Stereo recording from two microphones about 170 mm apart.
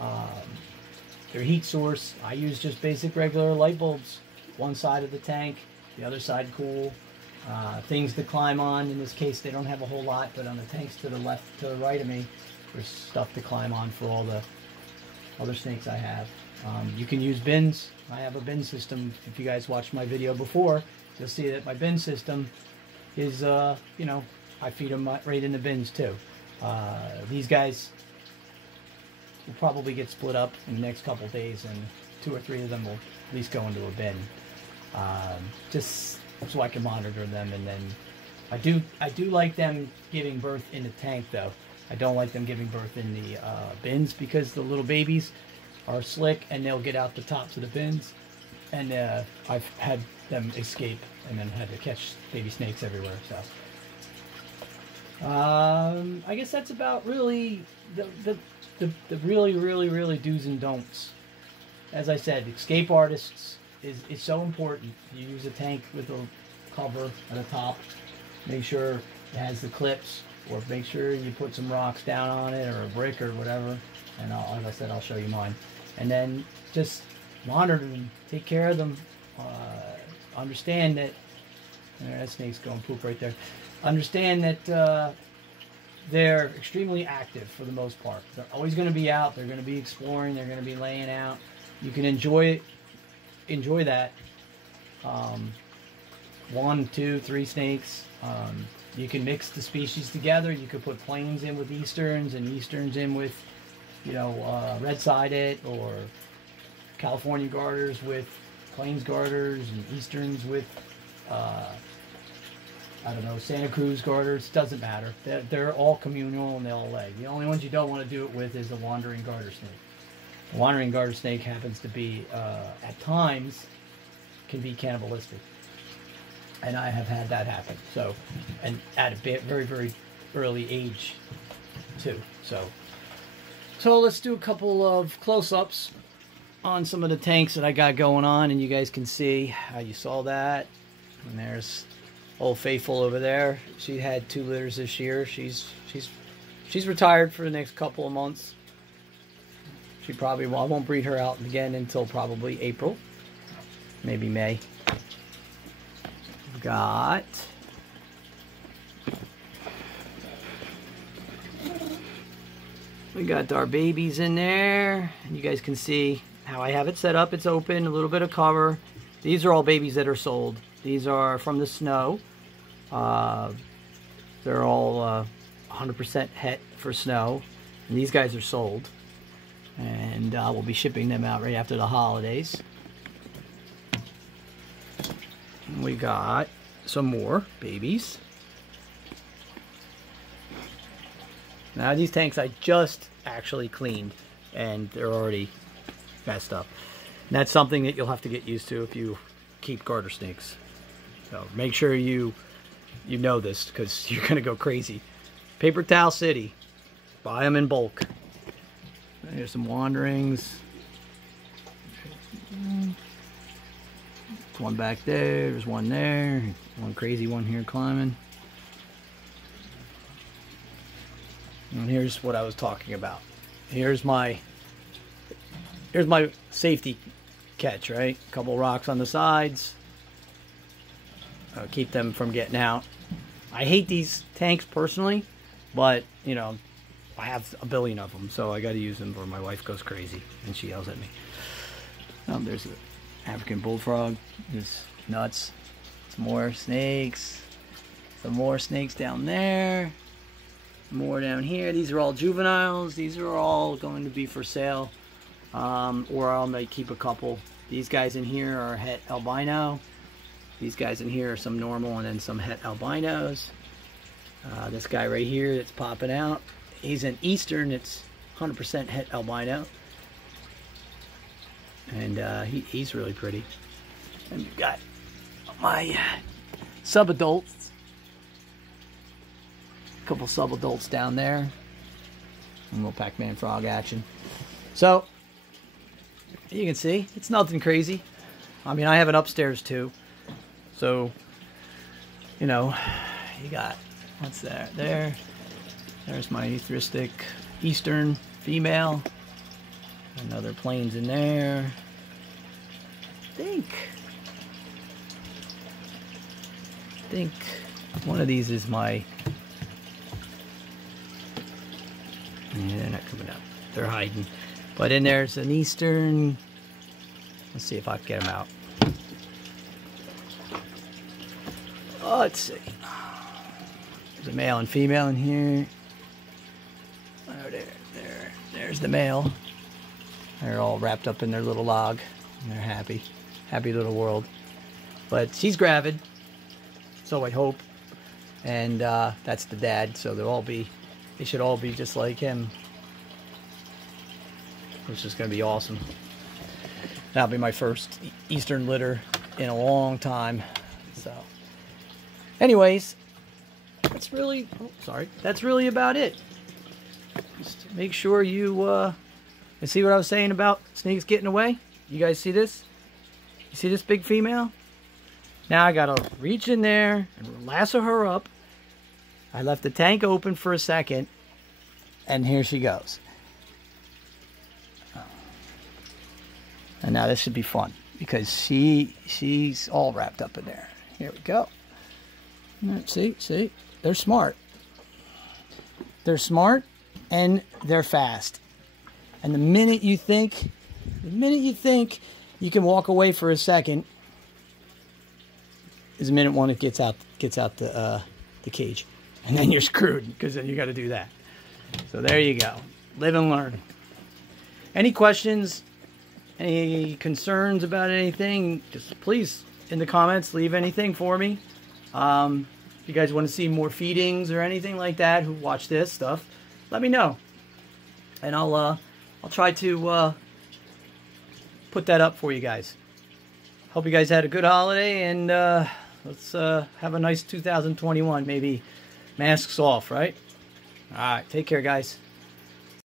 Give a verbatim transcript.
Um, their heat source, I use just basic regular light bulbs. One side of the tank, the other side cool. Uh, things to climb on. In this case, they don't have a whole lot, but on the tanks to the left, to the right of me, there's stuff to climb on for all the other snakes I have. Um, you can use bins. I have a bin system. If you guys watched my video before, you'll see that my bin system is, uh, you know, I feed them right in the bins too. Uh, these guys will probably get split up in the next couple days, and two or three of them will at least go into a bin, um, just so I can monitor them. And then I do I do like them giving birth in the tank, though. I don't like them giving birth in the uh, bins, because the little babies are slick and they'll get out the tops of the bins, and uh, I've had them escape and then had to catch baby snakes everywhere. So um, I guess that's about really the, the, the, the really, really, really do's and don'ts. As I said, escape artists is, is so important. You use a tank with a cover at the top. Make sure it has the clips, or make sure you put some rocks down on it, or a brick or whatever. And I'll, as I said, I'll show you mine. And then just monitor them, take care of them. Uh, understand that, there, that snake's going poop right there. Understand that uh, they're extremely active for the most part. They're always going to be out. They're going to be exploring. They're going to be laying out. You can enjoy enjoy that. Um, one, two, three snakes. Um, you can mix the species together. You could put plains in with easterns, and easterns in with, you know, uh, red-sided, or California garters with plains garters, and easterns with, uh, I don't know, Santa Cruz garters. Doesn't matter. They're, they're all communal and they'll lay. The only ones you don't want to do it with is the wandering garter snake. The wandering garter snake happens to be, uh, at times, can be cannibalistic. And I have had that happen. So, and at a very, very early age, too. So, so let's do a couple of close-ups on some of the tanks that I got going on, and you guys can see how you saw that. And there's Old Faithful over there. She had two litters this year. She's she's she's retired for the next couple of months. She probably well, I won't breed her out again until probably April, maybe May. We've got we got our babies in there, and you guys can see how I have it set up. It's open, a little bit of cover. These are all babies that are sold. These are from the snow. Uh, they're all uh, one hundred percent het for snow, and these guys are sold, and uh, we'll be shipping them out right after the holidays. And we got some more babies. Now these tanks I just actually cleaned, and they're already messed up. And that's something that you'll have to get used to if you keep garter snakes. So make sure you you know this, because you're gonna go crazy. Paper Towel City, buy them in bulk. Here's some wanderings. There's one back there. There's one there. One crazy one here climbing. And here's what I was talking about. Here's my here's my safety catch, right? A couple rocks on the sides. uh, keep them from getting out. I hate these tanks personally, but, you know, I have a billion of them, so I got to use them or my wife goes crazy and she yells at me. Oh, there's the African bullfrog. There's nuts. Some more snakes. Some more snakes down there. More down here. These are all juveniles. These are all going to be for sale. Um, or I might keep a couple. These guys in here are het albino. These guys in here are some normal and then some het albinos. Uh, this guy right here that's popping out, he's an eastern. It's one hundred percent het albino. And uh, he, he's really pretty. And we've got my sub-adults. A couple sub-adults down there. A little Pac-Man frog action. So, you can see, it's nothing crazy. I mean, I have an upstairs too. So, you know, you got, what's that there? There's my Ethristic Eastern female. Another plains in there. I think, I think one of these is my, yeah, they're not coming out. They're hiding. But then there's an Eastern. Let's see if I can get them out. Oh, let's see. There's a male and female in here. Oh, there, there, there's the male. They're all wrapped up in their little log. And they're happy. Happy little world. But she's gravid. So I hope. And uh, that's the dad. So they'll all be, they should all be just like him. Which is going to be awesome. That'll be my first Eastern litter in a long time. So, anyways, that's really, oh, sorry, that's really about it. Just make sure you, uh, you see what I was saying about snakes getting away? You guys see this? You see this big female? Now I got to reach in there and lasso her up. I left the tank open for a second, and here she goes. And now this should be fun because she she's all wrapped up in there. Here we go. See, see, they're smart. They're smart and they're fast. And the minute you think, the minute you think you can walk away for a second, is the minute one it gets out gets out the uh, the cage, and then you're screwed because then you got to do that. So there you go. Live and learn. Any questions? Any concerns about anything, just please in the comments leave anything for me. Um, if you guys want to see more feedings or anything like that, who watch this stuff, let me know, and I'll uh, I'll try to uh, put that up for you guys. Hope you guys had a good holiday, and uh, let's uh, have a nice two thousand twenty-one. Maybe masks off, right? All right, take care, guys.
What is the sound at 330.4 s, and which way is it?
Speech, 5° left (ahead or behind).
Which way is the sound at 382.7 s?
30° left (ahead or behind).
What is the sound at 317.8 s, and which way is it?
Speech, centre (ahead or behind).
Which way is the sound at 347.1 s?
5° left (ahead or behind).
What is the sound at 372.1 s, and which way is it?
Speech, 25° left (ahead or behind).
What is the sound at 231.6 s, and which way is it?
Speech, 10° left (ahead or behind).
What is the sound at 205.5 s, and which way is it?
Speech, 5° right (ahead or behind).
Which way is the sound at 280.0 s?
10° right (ahead or behind).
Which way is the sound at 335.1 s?
Centre (ahead or behind).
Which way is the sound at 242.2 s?
Centre (ahead or behind).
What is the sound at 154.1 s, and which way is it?
Speech, 10° right (ahead or behind).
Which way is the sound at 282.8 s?
25° right (ahead or behind).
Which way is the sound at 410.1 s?
10° left (ahead or behind).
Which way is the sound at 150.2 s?
10° right (ahead or behind).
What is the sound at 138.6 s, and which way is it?
Speech, 25° right (ahead or behind).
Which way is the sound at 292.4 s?
10° left (ahead or behind).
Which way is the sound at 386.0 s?
25° left (ahead or behind).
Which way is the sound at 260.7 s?
5° right (ahead or behind).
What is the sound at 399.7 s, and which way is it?
Speech, 15° left (ahead or behind).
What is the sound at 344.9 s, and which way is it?
Speech, 5° right (ahead or behind).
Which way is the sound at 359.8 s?
20° left (ahead or behind).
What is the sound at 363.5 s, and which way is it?
Speech, 10° left (ahead or behind).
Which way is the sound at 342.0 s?
10° left (ahead or behind).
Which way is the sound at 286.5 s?
5° left (ahead or behind).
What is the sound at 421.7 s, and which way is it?
Speech, 5° left (ahead or behind).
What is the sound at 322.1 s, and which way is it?
Speech, 5° left (ahead or behind).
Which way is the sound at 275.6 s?
15° right (ahead or behind).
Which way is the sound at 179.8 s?
35° right (ahead or behind).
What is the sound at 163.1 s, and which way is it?
Speech, centre (ahead or behind).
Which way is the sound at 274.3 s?
25° right (ahead or behind).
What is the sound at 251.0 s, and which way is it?
Speech, centre (ahead or behind).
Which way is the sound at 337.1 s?
15° right (ahead or behind).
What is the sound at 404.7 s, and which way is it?
Speech, centre (ahead or behind).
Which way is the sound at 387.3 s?
25° left (ahead or behind).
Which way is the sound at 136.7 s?
50° right (ahead or behind).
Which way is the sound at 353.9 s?
35° right (ahead or behind).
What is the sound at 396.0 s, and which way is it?
Speech, 25° left (ahead or behind).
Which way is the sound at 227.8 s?
10° left (ahead or behind).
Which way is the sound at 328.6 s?
5° left (ahead or behind).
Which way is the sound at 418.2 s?
10° left (ahead or behind).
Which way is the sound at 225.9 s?
5° left (ahead or behind).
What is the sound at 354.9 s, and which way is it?
Speech, 10° right (ahead or behind).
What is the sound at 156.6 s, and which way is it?
Speech, 15° right (ahead or behind).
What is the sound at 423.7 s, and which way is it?
Speech, 5° left (ahead or behind).